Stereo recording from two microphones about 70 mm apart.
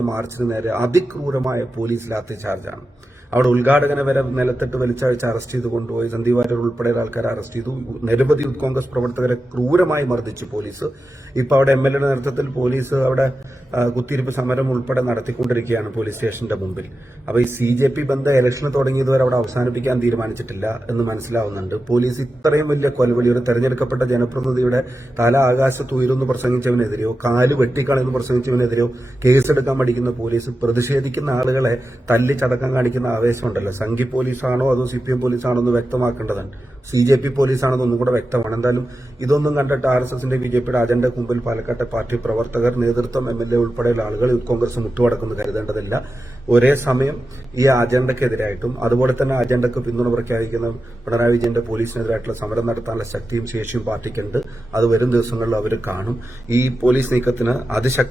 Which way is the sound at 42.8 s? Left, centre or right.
Right.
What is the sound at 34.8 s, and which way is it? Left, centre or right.
A man's voice, right.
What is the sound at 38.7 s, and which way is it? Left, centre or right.
A man's voice, right.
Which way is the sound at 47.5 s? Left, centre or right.
Right.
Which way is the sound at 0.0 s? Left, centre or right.
Right.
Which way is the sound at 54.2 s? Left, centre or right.
Right.